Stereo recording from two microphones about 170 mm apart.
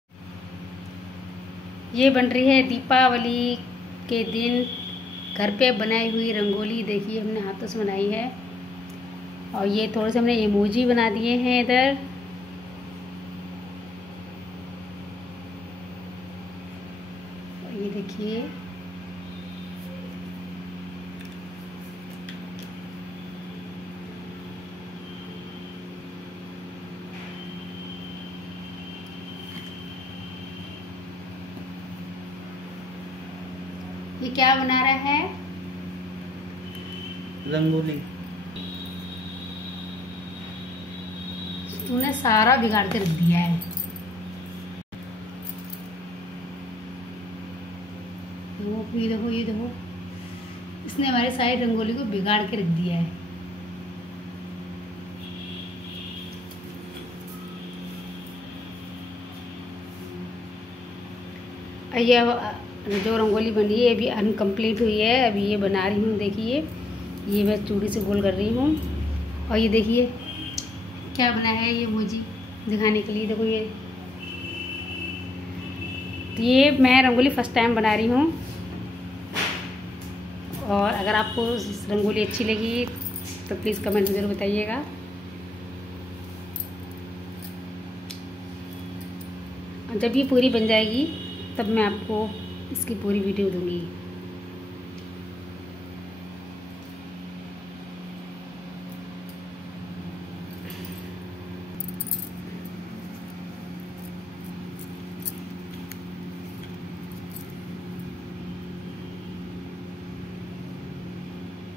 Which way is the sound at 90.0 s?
5° left (ahead or behind).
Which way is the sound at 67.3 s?
5° right (ahead or behind).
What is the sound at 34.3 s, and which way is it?
A woman's voice, 25° left (ahead or behind).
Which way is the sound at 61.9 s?
Centre (ahead or behind).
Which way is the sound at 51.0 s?
30° left (ahead or behind).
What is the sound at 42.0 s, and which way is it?
A woman's voice, 20° left (ahead or behind).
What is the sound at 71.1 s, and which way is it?
A woman's voice, 25° left (ahead or behind).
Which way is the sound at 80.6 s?
5° left (ahead or behind).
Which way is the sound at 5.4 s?
5° left (ahead or behind).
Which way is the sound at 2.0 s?
5° left (ahead or behind).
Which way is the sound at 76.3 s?
Centre (ahead or behind).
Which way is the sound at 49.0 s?
35° left (ahead or behind).